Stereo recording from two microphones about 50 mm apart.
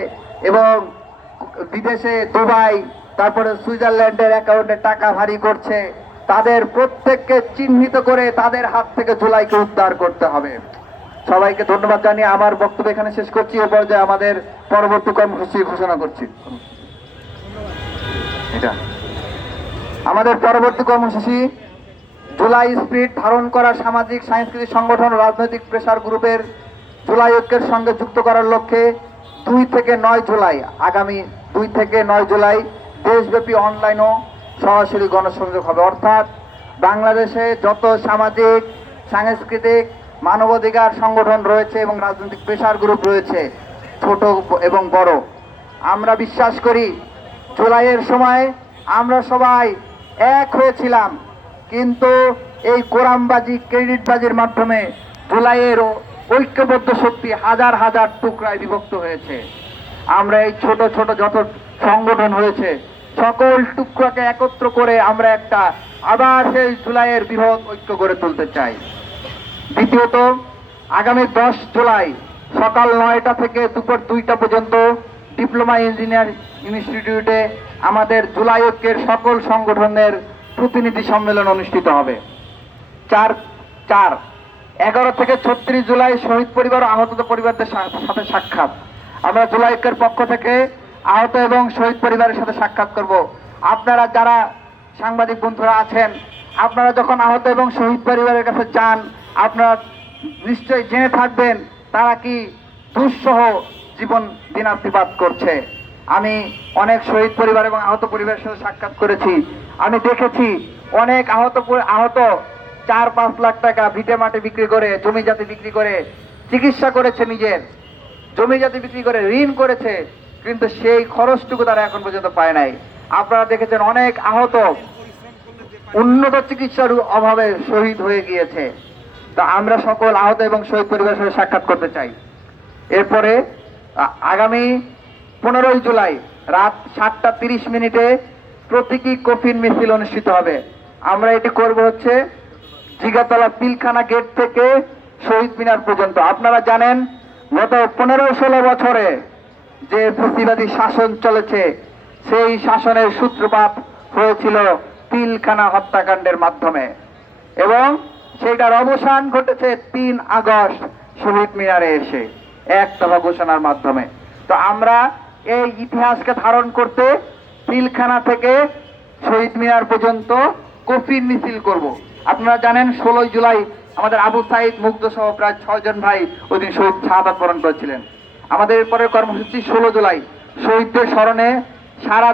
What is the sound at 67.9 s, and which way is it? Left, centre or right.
Speech, left.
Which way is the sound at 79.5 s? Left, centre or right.
Centre.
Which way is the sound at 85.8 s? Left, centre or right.
Left.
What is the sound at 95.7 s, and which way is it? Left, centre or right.
Speech, left.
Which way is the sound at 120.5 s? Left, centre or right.
Left.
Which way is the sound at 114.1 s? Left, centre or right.
Centre.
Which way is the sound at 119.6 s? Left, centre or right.
Left.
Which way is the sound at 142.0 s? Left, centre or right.
Left.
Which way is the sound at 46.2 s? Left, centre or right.
Centre.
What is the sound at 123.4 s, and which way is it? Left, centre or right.
A man's voice, centre.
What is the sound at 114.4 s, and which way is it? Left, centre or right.
A man's voice, left.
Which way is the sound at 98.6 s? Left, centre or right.
Centre.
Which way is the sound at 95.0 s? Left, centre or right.
Centre.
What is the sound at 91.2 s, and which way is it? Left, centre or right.
Speech, left.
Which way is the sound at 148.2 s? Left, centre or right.
Left.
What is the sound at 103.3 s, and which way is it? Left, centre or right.
A man's voice, centre.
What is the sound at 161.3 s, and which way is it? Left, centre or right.
Speech, left.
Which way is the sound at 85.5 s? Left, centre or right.
Centre.